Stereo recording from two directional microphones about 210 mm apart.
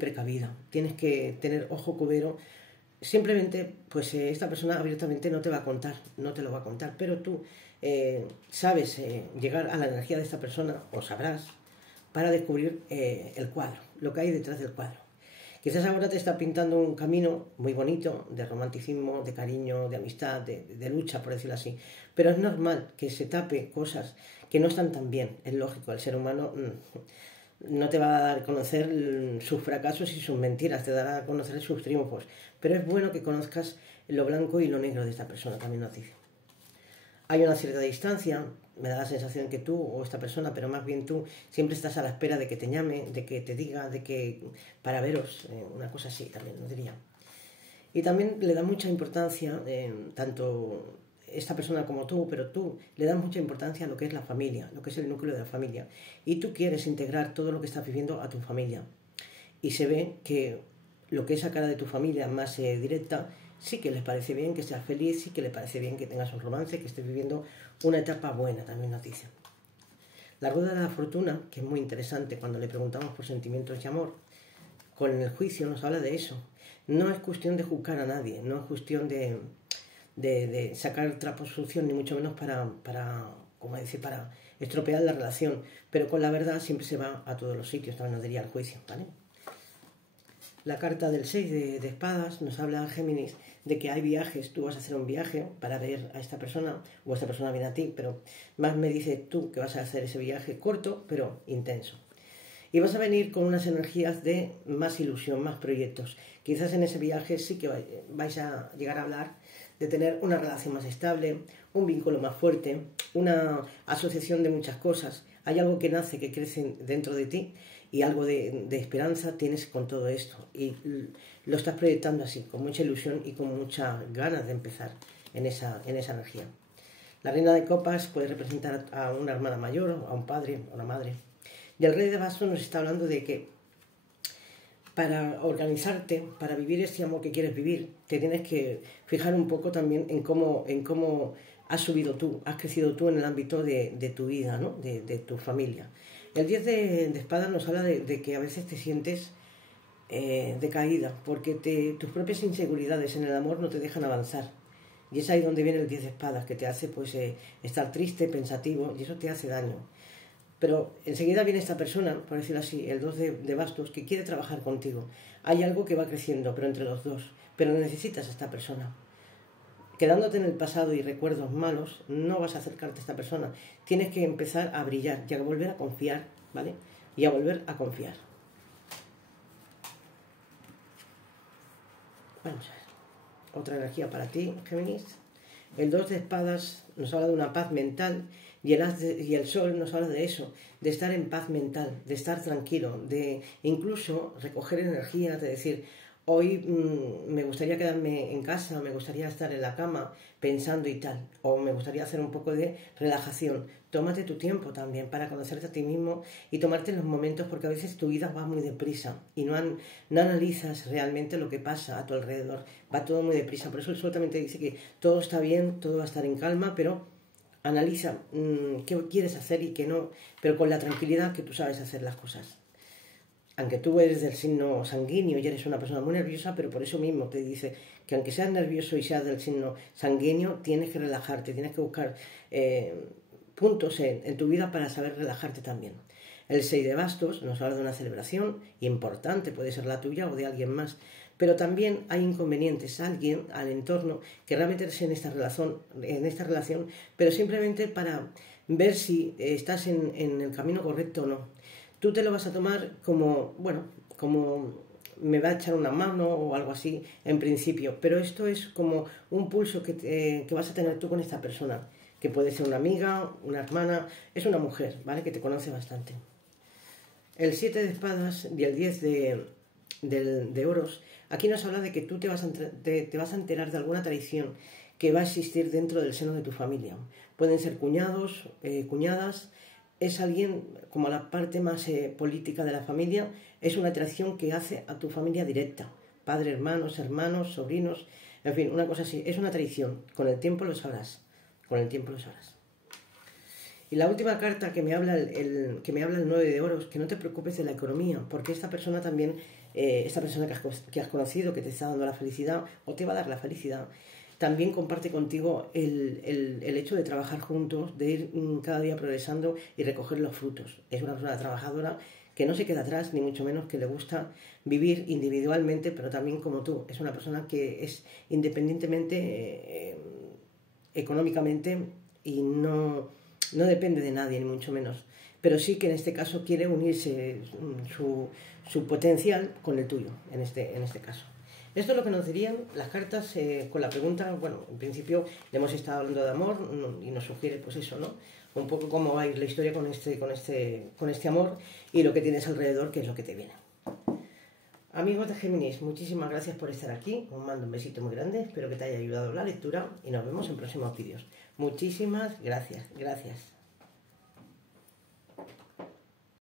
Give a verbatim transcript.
precavido, tienes que tener ojo cubero. Simplemente, pues eh, esta persona abiertamente no te va a contar, no te lo va a contar, pero tú eh, sabes eh, llegar a la energía de esta persona, o sabrás, para descubrir eh, el cuadro, lo que hay detrás del cuadro. Quizás ahora te está pintando un camino muy bonito de romanticismo, de cariño, de amistad, de, de lucha, por decirlo así, pero es normal que se tape cosas que no están tan bien, es lógico, el ser humano mmm, no te va a dar a conocer sus fracasos y sus mentiras, te dará a conocer sus triunfos, pero es bueno que conozcas lo blanco y lo negro de esta persona, también nos dice. Hay una cierta distancia, me da la sensación que tú o esta persona, pero más bien tú, siempre estás a la espera de que te llame, de que te diga, de que para veros, eh, una cosa así también, lo diría. Y también le da mucha importancia, eh, tanto esta persona como tú, pero tú le das mucha importancia a lo que es la familia, lo que es el núcleo de la familia. Y tú quieres integrar todo lo que estás viviendo a tu familia. Y se ve que lo que es a cara de tu familia más eh, directa, sí que les parece bien que seas feliz, sí que les parece bien que tengas un romance, que estés viviendo una etapa buena, también nos dicen. La rueda de la fortuna, que es muy interesante cuando le preguntamos por sentimientos y amor, con el juicio nos habla de eso. No es cuestión de juzgar a nadie, no es cuestión de, de, de sacar trapos sucios, ni mucho menos para, para, como decir, para estropear la relación, pero con la verdad siempre se va a todos los sitios, también nos diría el juicio, ¿vale? La carta del seis de, de espadas nos habla, Géminis, de que hay viajes, tú vas a hacer un viaje para ver a esta persona, o esta persona viene a ti, pero más me dice tú que vas a hacer ese viaje corto, pero intenso. Y vas a venir con unas energías de más ilusión, más proyectos. Quizás en ese viaje sí que vais a llegar a hablar de tener una relación más estable, un vínculo más fuerte, una asociación de muchas cosas. Hay algo que nace, que crece dentro de ti, y algo de, de esperanza tienes con todo esto. Y lo estás proyectando así, con mucha ilusión y con muchas ganas de empezar en esa, en esa energía. La reina de copas puede representar a una hermana mayor, a un padre, a una madre. Y el rey de bastos nos está hablando de que para organizarte, para vivir este amor que quieres vivir, te tienes que fijar un poco también en cómo, en cómo has subido tú, has crecido tú en el ámbito de, de tu vida, ¿no? de, de tu familia. El diez de, de espadas nos habla de, de que a veces te sientes eh, decaída, porque te, tus propias inseguridades en el amor no te dejan avanzar. Y es ahí donde viene el diez de espadas, que te hace pues eh, estar triste, pensativo, y eso te hace daño. Pero enseguida viene esta persona, por decirlo así, el dos de, de bastos, que quiere trabajar contigo. Hay algo que va creciendo, pero entre los dos. Pero necesitas a esta persona. Quedándote en el pasado y recuerdos malos, no vas a acercarte a esta persona. Tienes que empezar a brillar y a volver a confiar, ¿vale? Y a volver a confiar. Vamos a ver. Otra energía para ti, Géminis. El dos de espadas nos habla de una paz mental y el, de, y el sol nos habla de eso, de estar en paz mental, de estar tranquilo, de incluso recoger energías, de decir, hoy mmm, me gustaría quedarme en casa, me gustaría estar en la cama pensando y tal, o me gustaría hacer un poco de relajación. Tómate tu tiempo también para conocerte a ti mismo y tomarte los momentos, porque a veces tu vida va muy deprisa y no, an, no analizas realmente lo que pasa a tu alrededor. Va todo muy deprisa, por eso el sol también te dice que todo está bien, todo va a estar en calma, pero analiza mmm, qué quieres hacer y qué no, pero con la tranquilidad que tú sabes hacer las cosas. Aunque tú eres del signo sanguíneo y eres una persona muy nerviosa, pero por eso mismo te dice que aunque seas nervioso y seas del signo sanguíneo, tienes que relajarte, tienes que buscar eh, puntos en, en tu vida para saber relajarte también. El seis de bastos nos habla de una celebración importante, puede ser la tuya o de alguien más, pero también hay inconvenientes, alguien al entorno que realmente meterse en esta relación, en esta relación, pero simplemente para ver si estás en, en el camino correcto o no. Tú te lo vas a tomar como, bueno, como me va a echar una mano o algo así en principio, pero esto es como un pulso que, te, que vas a tener tú con esta persona, que puede ser una amiga, una hermana, es una mujer, ¿vale? Que te conoce bastante. El siete de espadas y el diez de, de, de oros, aquí nos habla de que tú te vas, a, te, te vas a enterar de alguna traición que va a existir dentro del seno de tu familia. Pueden ser cuñados, eh, cuñadas. Es alguien, como la parte más eh, política de la familia, es una traición que hace a tu familia directa. Padre, hermanos, hermanos, sobrinos, en fin, una cosa así. Es una traición. Con el tiempo lo sabrás. Con el tiempo lo sabrás. Y la última carta que me habla el, el, que me habla el nueve de oros, que no te preocupes de la economía, porque esta persona también, eh, esta persona que has, que has conocido, que te está dando la felicidad, o te va a dar la felicidad, también comparte contigo el, el, el hecho de trabajar juntos, de ir cada día progresando y recoger los frutos. Es una persona trabajadora que no se queda atrás, ni mucho menos, que le gusta vivir individualmente, pero también como tú. Es una persona que es independientemente, eh, económicamente, y no, no depende de nadie, ni mucho menos. Pero sí que en este caso quiere unirse su, su potencial con el tuyo, en este, en este caso. Esto es lo que nos dirían las cartas eh, con la pregunta. Bueno, en principio le hemos estado hablando de amor y nos sugiere pues eso, ¿no? Un poco cómo va a ir la historia con este, con este, con este amor y lo que tienes alrededor, que es lo que te viene. Amigos de Géminis, muchísimas gracias por estar aquí. Os mando un besito muy grande, espero que te haya ayudado la lectura y nos vemos en próximos vídeos. Muchísimas gracias, gracias.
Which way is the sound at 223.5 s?
45° left (ahead or behind).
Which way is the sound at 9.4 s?
50° left (ahead or behind).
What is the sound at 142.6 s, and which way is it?
Speech, 40° left (ahead or behind).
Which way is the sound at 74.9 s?
50° left (ahead or behind).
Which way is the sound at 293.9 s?
50° left (ahead or behind).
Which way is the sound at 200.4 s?
50° left (ahead or behind).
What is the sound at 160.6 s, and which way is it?
Speech, 40° left (ahead or behind).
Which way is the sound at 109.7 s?
45° left (ahead or behind).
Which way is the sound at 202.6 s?
45° left (ahead or behind).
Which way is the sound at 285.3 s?
35° left (ahead or behind).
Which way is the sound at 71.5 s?
50° left (ahead or behind).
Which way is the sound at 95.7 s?
40° left (ahead or behind).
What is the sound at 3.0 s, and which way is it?
Speech, 50° left (ahead or behind).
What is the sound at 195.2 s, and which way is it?
Speech, 50° left (ahead or behind).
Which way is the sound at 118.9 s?
45° left (ahead or behind).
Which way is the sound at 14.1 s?
50° left (ahead or behind).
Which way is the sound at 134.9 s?
50° left (ahead or behind).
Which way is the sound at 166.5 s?
35° left (ahead or behind).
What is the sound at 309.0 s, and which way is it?
Speech, 40° left (ahead or behind).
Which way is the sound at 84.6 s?
45° left (ahead or behind).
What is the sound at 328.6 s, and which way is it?
Speech, 40° left (ahead or behind).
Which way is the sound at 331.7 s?
50° left (ahead or behind).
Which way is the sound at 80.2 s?
45° left (ahead or behind).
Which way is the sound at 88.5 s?
50° left (ahead or behind).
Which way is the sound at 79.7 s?
50° left (ahead or behind).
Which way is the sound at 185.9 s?
45° left (ahead or behind).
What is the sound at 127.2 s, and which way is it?
Speech, 45° left (ahead or behind).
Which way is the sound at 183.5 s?
45° left (ahead or behind).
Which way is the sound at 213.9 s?
40° left (ahead or behind).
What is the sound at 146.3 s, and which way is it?
Speech, 45° left (ahead or behind).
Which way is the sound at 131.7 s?
45° left (ahead or behind).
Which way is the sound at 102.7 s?
45° left (ahead or behind).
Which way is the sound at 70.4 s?
50° left (ahead or behind).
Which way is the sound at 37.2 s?
50° left (ahead or behind).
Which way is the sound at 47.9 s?
50° left (ahead or behind).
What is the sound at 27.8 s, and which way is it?
Speech, 50° left (ahead or behind).